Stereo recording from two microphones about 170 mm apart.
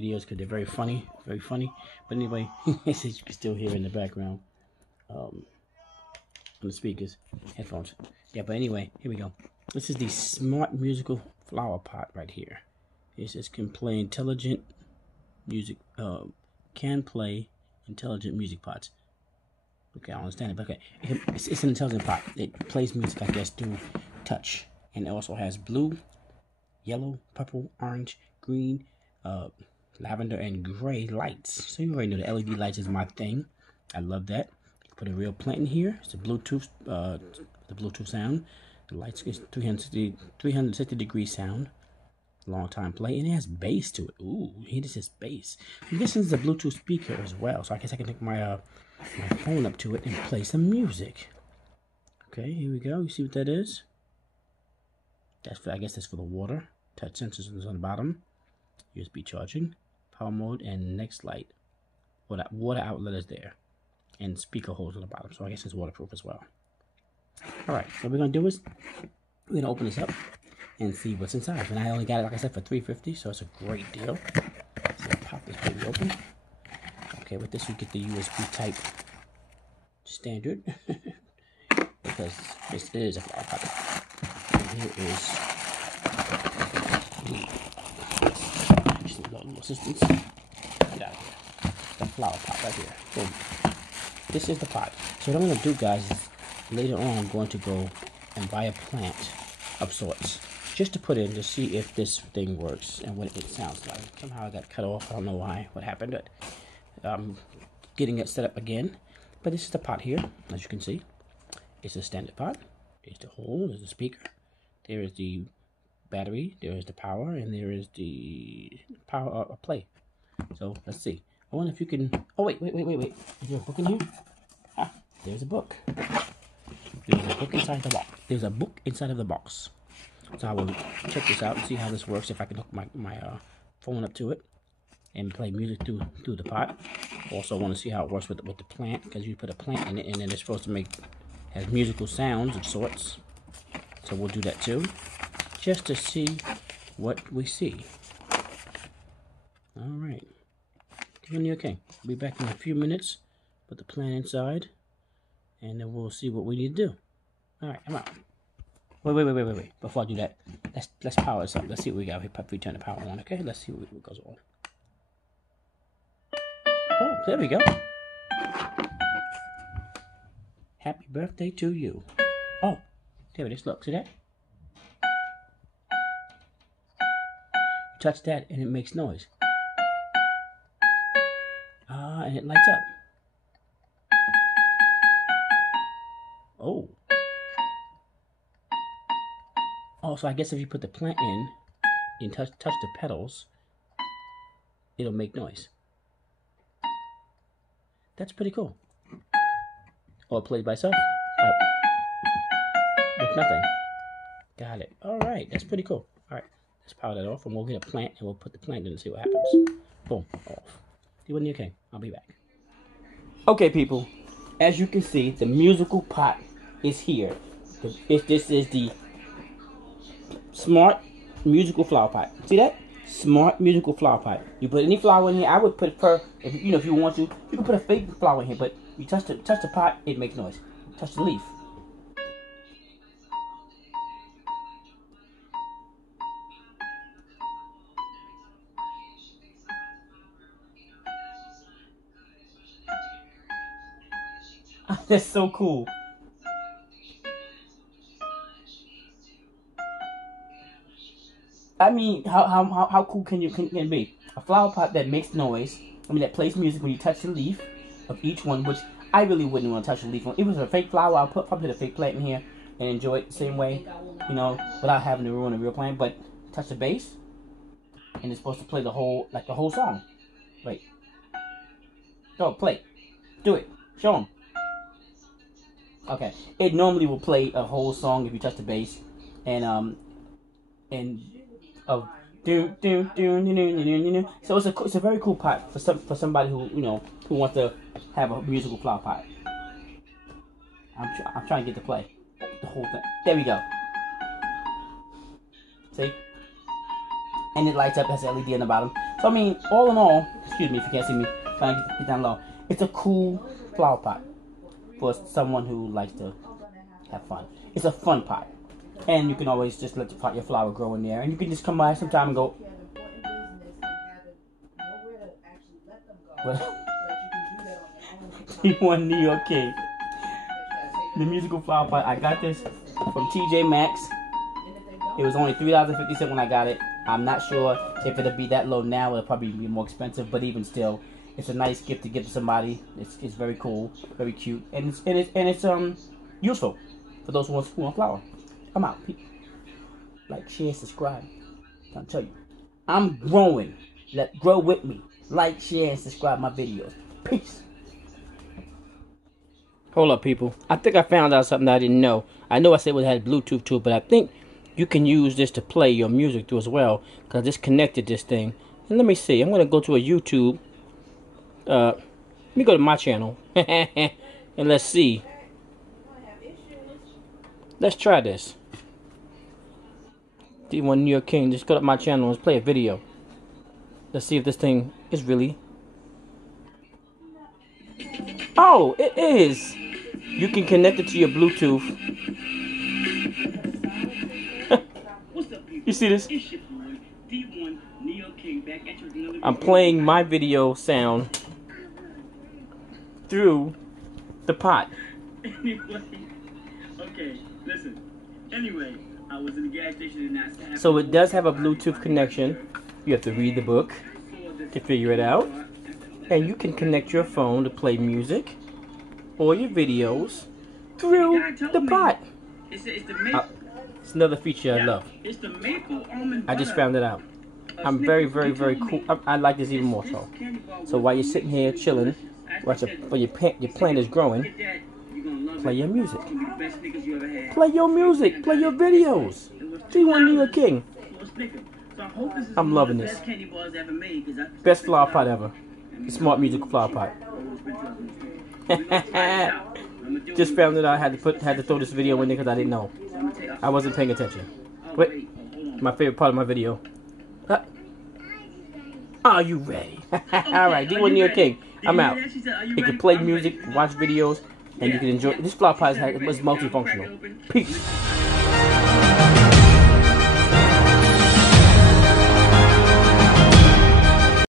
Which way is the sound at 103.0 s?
10° right (ahead or behind).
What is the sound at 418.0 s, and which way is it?
A man's voice, 10° right (ahead or behind).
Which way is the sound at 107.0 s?
5° right (ahead or behind).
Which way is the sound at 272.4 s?
20° right (ahead or behind).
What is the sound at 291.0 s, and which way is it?
Speech, 15° right (ahead or behind).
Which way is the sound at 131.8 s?
5° left (ahead or behind).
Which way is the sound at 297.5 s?
20° right (ahead or behind).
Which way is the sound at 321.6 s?
15° right (ahead or behind).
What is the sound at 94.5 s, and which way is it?
Speech, 10° right (ahead or behind).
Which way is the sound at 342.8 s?
20° right (ahead or behind).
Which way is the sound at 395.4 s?
5° right (ahead or behind).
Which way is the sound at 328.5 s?
20° right (ahead or behind).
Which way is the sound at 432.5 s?
15° right (ahead or behind).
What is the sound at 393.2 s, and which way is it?
Speech, 5° left (ahead or behind).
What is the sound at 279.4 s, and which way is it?
Speech, 20° right (ahead or behind).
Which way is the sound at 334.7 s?
15° right (ahead or behind).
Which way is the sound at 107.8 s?
5° right (ahead or behind).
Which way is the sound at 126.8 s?
15° right (ahead or behind).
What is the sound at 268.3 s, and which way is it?
Speech, 20° right (ahead or behind).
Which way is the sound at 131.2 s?
20° left (ahead or behind).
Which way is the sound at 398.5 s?
10° right (ahead or behind).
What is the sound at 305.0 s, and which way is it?
Speech, 20° right (ahead or behind).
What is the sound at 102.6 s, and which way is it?
Speech, 10° left (ahead or behind).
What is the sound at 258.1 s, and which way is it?
Speech, 15° right (ahead or behind).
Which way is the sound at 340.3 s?
20° right (ahead or behind).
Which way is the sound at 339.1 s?
20° right (ahead or behind).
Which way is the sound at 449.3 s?
20° right (ahead or behind).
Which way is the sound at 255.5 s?
20° right (ahead or behind).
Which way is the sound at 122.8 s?
25° left (ahead or behind).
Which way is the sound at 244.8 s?
20° right (ahead or behind).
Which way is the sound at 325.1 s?
15° right (ahead or behind).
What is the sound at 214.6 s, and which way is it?
Speech, 60° right (ahead or behind).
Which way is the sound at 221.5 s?
40° right (ahead or behind).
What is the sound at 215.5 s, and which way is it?
Speech, 30° right (ahead or behind).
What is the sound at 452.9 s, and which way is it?
Speech, centre (ahead or behind).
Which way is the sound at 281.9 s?
20° right (ahead or behind).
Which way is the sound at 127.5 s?
Centre (ahead or behind).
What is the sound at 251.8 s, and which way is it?
Speech, 20° right (ahead or behind).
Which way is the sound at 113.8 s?
10° right (ahead or behind).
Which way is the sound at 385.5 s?
Centre (ahead or behind).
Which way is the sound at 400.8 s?
Centre (ahead or behind).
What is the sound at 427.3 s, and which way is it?
A man's voice, 10° right (ahead or behind).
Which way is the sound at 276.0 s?
15° right (ahead or behind).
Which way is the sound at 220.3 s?
40° right (ahead or behind).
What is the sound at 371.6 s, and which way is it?
Speech, 5° right (ahead or behind).